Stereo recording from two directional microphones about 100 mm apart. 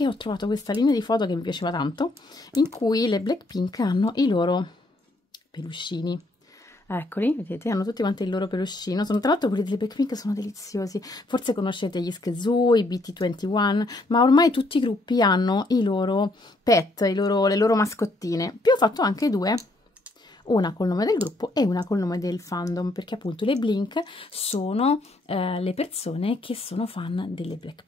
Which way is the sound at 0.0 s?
50° left (ahead or behind).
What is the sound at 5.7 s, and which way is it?
Speech, 50° left (ahead or behind).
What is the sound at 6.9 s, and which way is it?
Speech, 20° left (ahead or behind).